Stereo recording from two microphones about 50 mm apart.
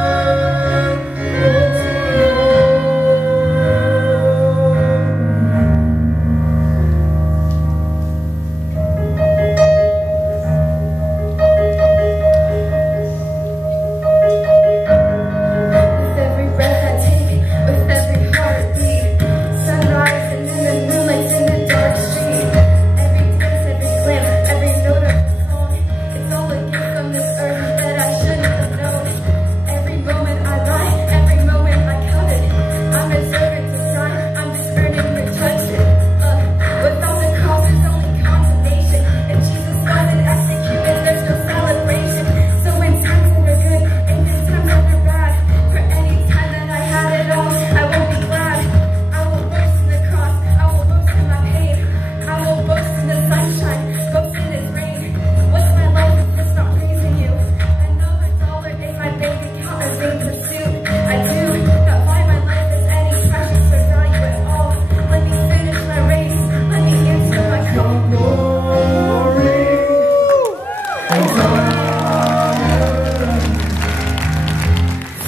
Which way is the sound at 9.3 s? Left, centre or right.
Right.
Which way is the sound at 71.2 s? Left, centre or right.
Right.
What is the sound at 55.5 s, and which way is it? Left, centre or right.
Music, right.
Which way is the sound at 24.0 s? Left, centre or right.
Right.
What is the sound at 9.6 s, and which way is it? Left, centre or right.
Music, centre.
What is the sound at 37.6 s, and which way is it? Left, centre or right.
Music, right.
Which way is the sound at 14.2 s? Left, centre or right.
Right.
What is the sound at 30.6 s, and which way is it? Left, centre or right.
Music, right.